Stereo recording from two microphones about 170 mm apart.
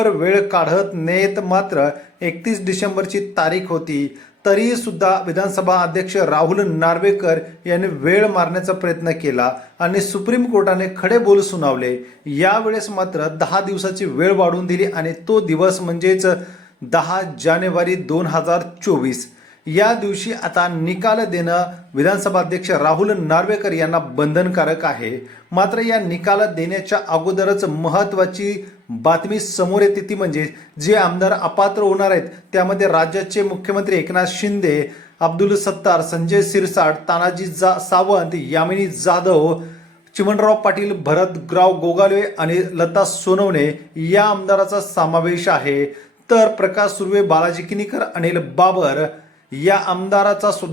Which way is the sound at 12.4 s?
20° left (ahead or behind).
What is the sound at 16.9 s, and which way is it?
A man's voice, 20° left (ahead or behind).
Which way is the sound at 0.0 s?
20° left (ahead or behind).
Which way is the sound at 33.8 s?
20° left (ahead or behind).